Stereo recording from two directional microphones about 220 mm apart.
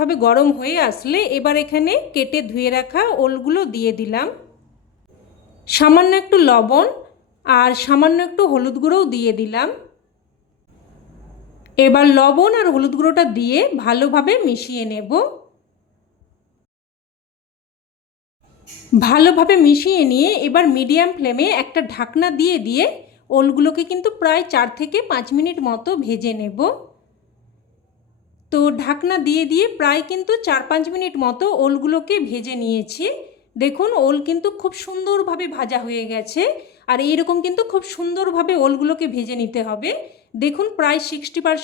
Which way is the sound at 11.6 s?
45° left (ahead or behind).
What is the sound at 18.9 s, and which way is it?
A woman's voice, 45° left (ahead or behind).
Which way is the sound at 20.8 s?
45° left (ahead or behind).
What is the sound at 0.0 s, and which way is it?
A woman's voice, 45° left (ahead or behind).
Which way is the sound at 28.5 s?
45° left (ahead or behind).